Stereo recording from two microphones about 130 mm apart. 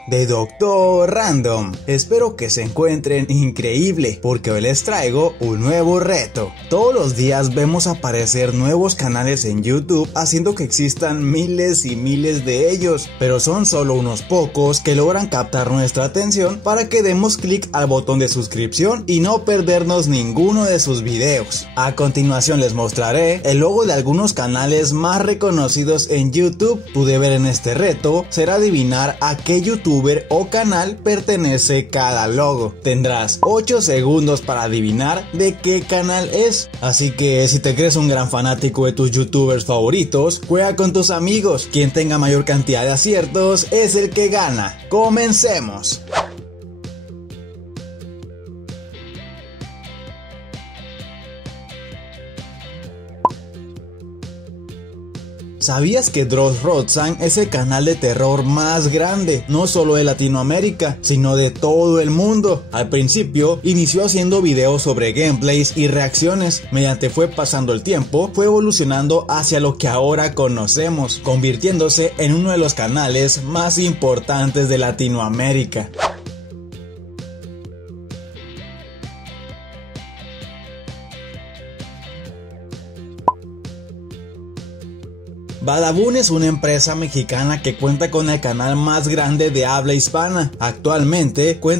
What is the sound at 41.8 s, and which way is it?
Speech, 55° right (ahead or behind).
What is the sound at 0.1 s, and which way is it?
Speech, 25° right (ahead or behind).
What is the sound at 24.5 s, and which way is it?
Speech, 30° right (ahead or behind).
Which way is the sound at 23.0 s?
25° right (ahead or behind).